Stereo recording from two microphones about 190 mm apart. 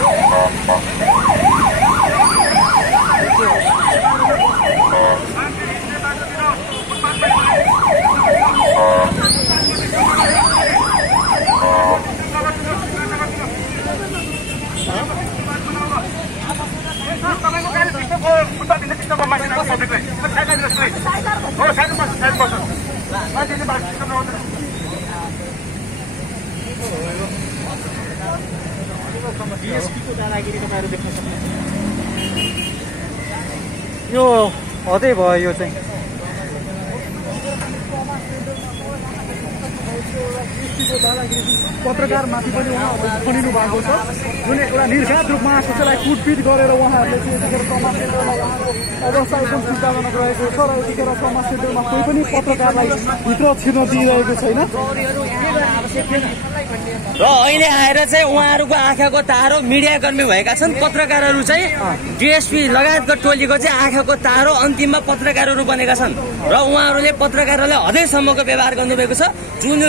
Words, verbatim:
यो हदै भयो यो चाहिँ पत्रकार माथि पनि उहाँहरूले खनिनु भएको छ जुन एउटा निर्घात रूपमा आफूलाई कुटपिट गरेर उहाँहरूले चाहिँ यतिखेर समाज सेन्टरमा अवस्था एकदम चिन्ताजनक रहेको छ र यतिखेर समाज सेन्टरमा कोही पनि पत्रकारलाई भित्र छिर्न दिइरहेको छैन र अहिले आएर चाहिँ उहाँहरूको आँखाको तारो मिडियाकर्मी भएका छन् पत्रकारहरू चाहिँ डिएसपी लगायतको टोलीको चाहिँ आँखाको तारो अन्तिममा पत्रकारहरू बनेका छन् र उहाँहरूले पत्रकारहरूलाई हदैसम्मको व्यवहार गर्नुभएको छ जुन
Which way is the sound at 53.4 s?
45° left (ahead or behind).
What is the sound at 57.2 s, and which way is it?
Speech, 35° right (ahead or behind).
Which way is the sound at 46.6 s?
55° left (ahead or behind).